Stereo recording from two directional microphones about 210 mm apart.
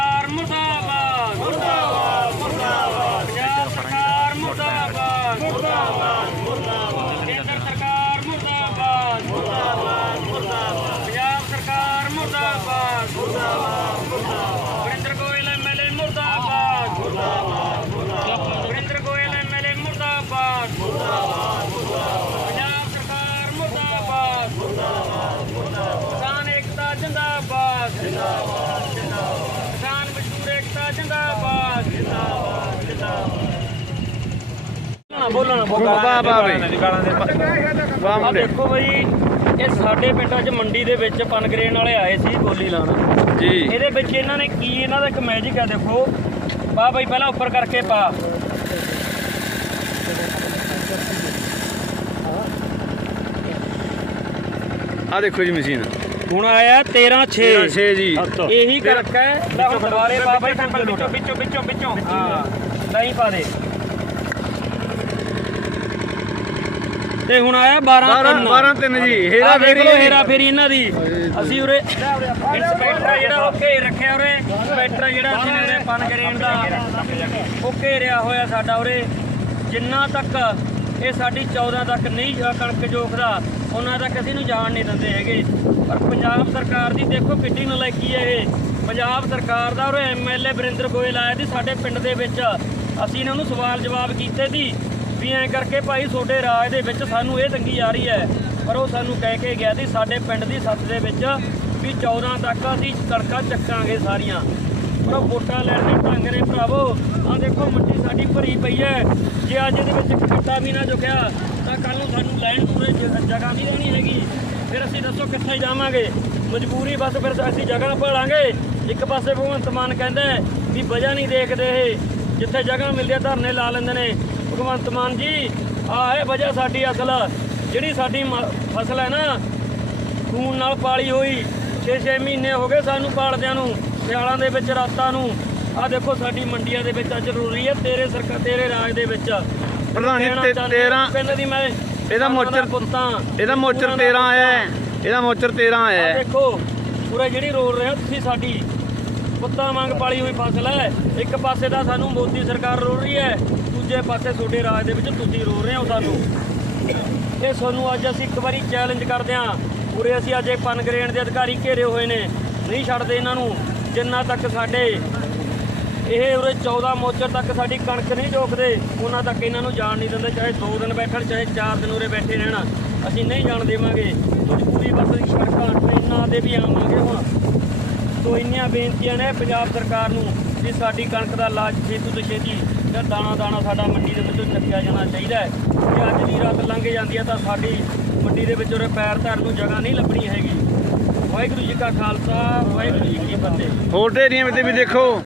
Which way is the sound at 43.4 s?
5° left (ahead or behind).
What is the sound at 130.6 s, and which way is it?
Speech, centre (ahead or behind).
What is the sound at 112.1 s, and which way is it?
Speech, 35° left (ahead or behind).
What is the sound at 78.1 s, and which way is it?
Speech, 5° left (ahead or behind).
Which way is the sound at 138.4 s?
Centre (ahead or behind).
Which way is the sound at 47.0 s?
5° left (ahead or behind).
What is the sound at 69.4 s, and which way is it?
A man's voice, 50° right (ahead or behind).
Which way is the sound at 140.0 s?
Centre (ahead or behind).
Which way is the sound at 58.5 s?
55° right (ahead or behind).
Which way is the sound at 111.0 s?
50° left (ahead or behind).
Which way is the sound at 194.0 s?
Centre (ahead or behind).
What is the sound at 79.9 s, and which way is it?
Speech, centre (ahead or behind).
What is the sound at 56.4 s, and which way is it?
Speech, 50° right (ahead or behind).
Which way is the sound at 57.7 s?
5° left (ahead or behind).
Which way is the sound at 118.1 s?
5° left (ahead or behind).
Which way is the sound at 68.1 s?
5° left (ahead or behind).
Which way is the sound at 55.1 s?
Centre (ahead or behind).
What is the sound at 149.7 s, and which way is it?
Speech, 5° right (ahead or behind).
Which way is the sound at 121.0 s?
Centre (ahead or behind).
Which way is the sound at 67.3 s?
55° right (ahead or behind).